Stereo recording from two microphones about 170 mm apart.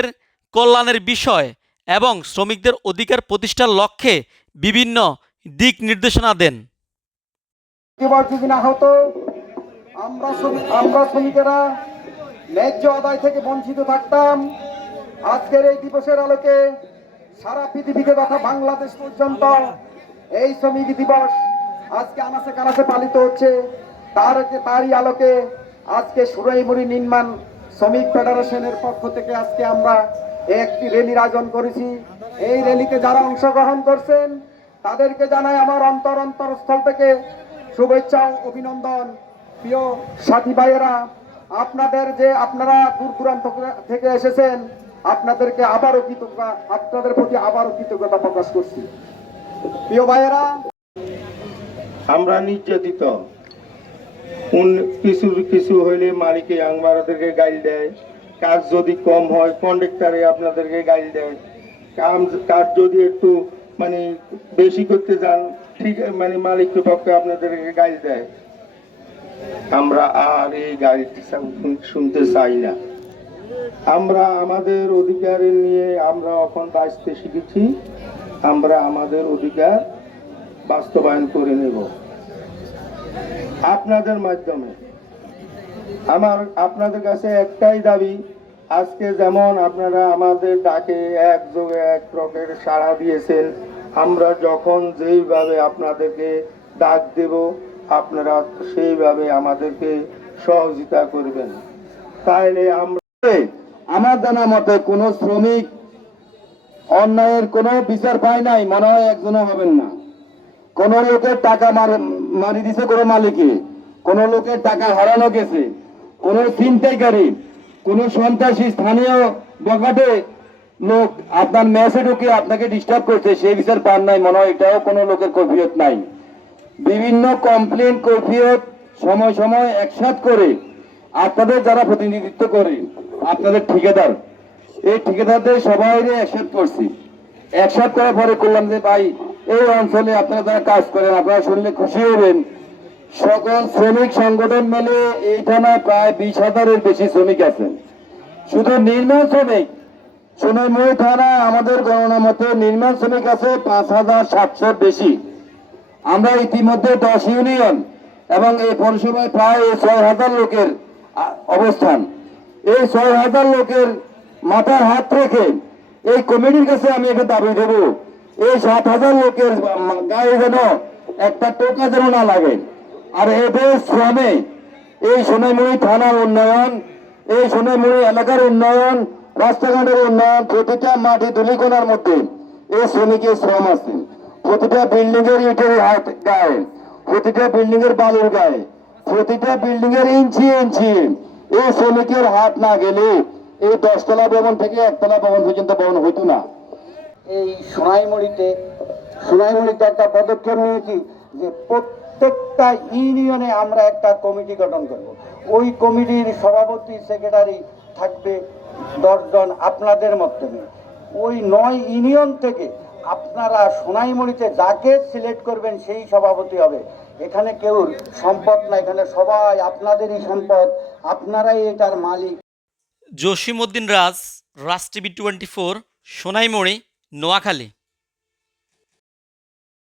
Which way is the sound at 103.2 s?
15° left (ahead or behind).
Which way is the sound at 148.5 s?
20° left (ahead or behind).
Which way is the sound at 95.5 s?
55° right (ahead or behind).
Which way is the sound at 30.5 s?
15° left (ahead or behind).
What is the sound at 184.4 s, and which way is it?
A man's voice, 20° left (ahead or behind).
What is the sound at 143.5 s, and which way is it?
A man's voice, 20° left (ahead or behind).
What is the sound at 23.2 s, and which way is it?
A man's voice, 20° left (ahead or behind).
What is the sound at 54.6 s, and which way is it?
A man's voice, 75° right (ahead or behind).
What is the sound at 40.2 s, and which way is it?
A man's voice, 20° left (ahead or behind).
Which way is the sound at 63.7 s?
80° right.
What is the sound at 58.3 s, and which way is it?
A man's voice, 90° right.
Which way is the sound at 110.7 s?
25° left (ahead or behind).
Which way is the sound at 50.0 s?
20° left (ahead or behind).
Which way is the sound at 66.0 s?
70° right (ahead or behind).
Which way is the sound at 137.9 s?
20° left (ahead or behind).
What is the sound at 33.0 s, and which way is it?
A man's voice, 20° left (ahead or behind).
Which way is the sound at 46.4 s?
20° left (ahead or behind).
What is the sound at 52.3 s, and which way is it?
Speech, 90° right.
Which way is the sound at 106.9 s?
25° left (ahead or behind).